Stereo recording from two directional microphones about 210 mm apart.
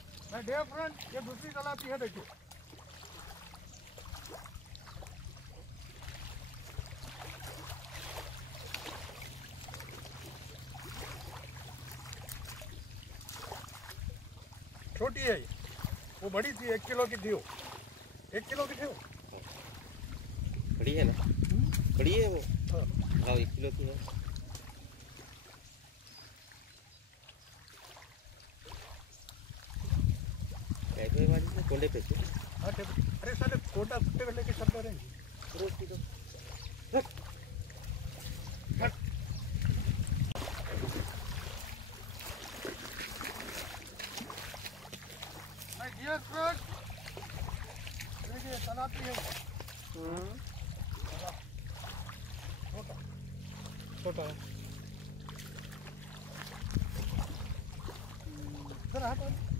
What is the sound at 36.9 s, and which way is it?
Speech, 45° right (ahead or behind).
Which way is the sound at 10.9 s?
Centre (ahead or behind).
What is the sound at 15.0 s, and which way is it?
Boat, 10° left (ahead or behind).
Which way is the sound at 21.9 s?
45° right (ahead or behind).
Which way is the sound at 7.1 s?
Centre (ahead or behind).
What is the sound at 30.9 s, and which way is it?
Boat, 45° right (ahead or behind).